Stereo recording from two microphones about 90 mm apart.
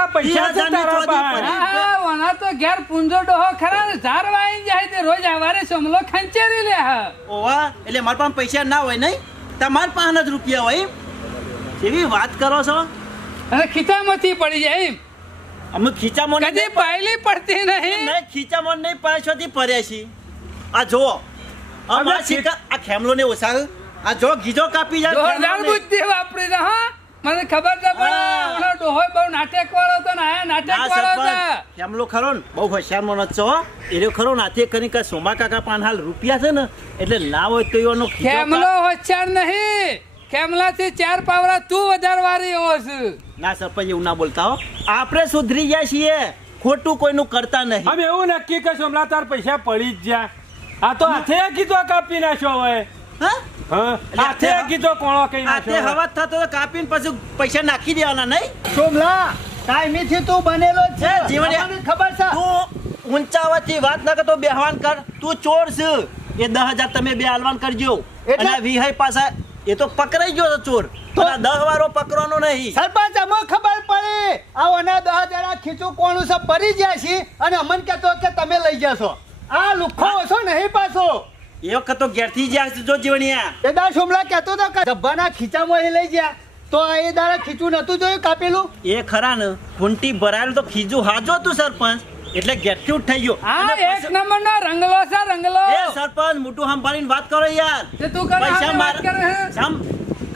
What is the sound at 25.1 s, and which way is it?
A man's voice, 10° left (ahead or behind).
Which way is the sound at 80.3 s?
15° right (ahead or behind).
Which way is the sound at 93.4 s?
20° left (ahead or behind).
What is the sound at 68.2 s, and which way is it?
A man's voice, 5° right (ahead or behind).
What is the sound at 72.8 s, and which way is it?
Speech, 15° right (ahead or behind).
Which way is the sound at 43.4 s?
15° right (ahead or behind).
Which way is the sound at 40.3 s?
Centre (ahead or behind).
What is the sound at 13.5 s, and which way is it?
A man's voice, 5° left (ahead or behind).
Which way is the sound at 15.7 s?
20° right (ahead or behind).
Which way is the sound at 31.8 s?
15° right (ahead or behind).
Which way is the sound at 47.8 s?
35° right (ahead or behind).